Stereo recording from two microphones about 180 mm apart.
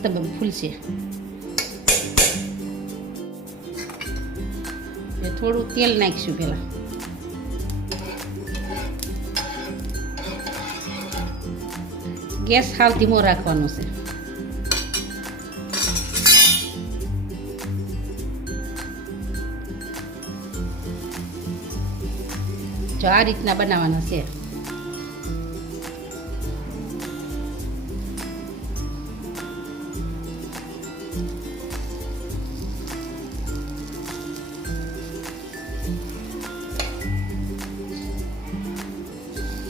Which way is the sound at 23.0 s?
50° right (ahead or behind).